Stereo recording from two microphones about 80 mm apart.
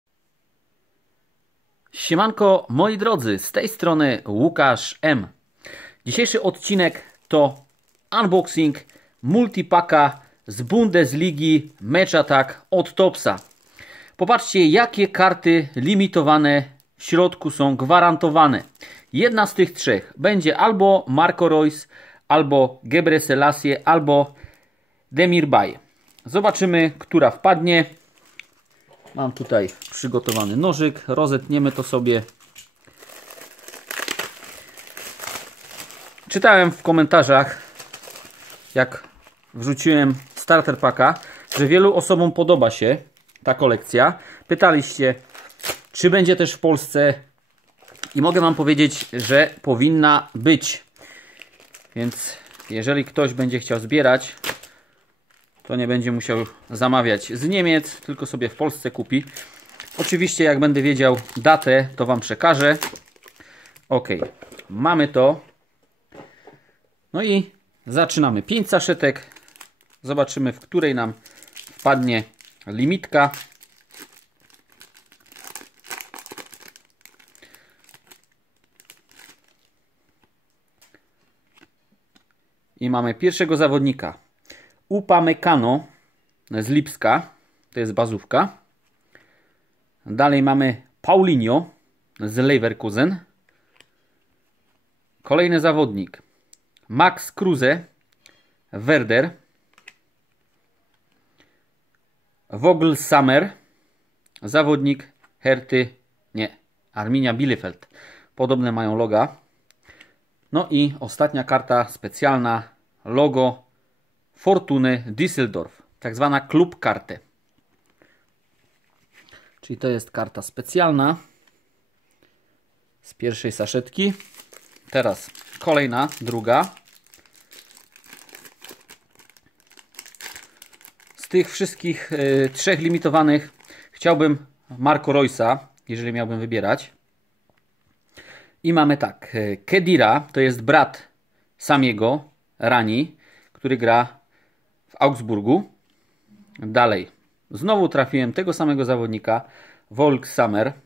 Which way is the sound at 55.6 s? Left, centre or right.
Right.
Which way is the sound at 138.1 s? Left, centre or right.
Right.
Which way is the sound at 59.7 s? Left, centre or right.
Right.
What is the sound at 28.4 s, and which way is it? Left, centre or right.
Livestock, centre.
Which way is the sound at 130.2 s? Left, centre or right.
Centre.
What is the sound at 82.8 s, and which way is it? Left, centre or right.
Speech, centre.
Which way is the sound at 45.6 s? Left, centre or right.
Right.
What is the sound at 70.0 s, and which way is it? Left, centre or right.
Speech, centre.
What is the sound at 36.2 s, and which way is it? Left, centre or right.
Speech, centre.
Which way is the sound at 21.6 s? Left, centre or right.
Centre.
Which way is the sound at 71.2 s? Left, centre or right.
Right.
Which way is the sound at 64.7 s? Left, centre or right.
Right.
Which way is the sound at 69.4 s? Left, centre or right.
Centre.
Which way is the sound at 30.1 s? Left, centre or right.
Right.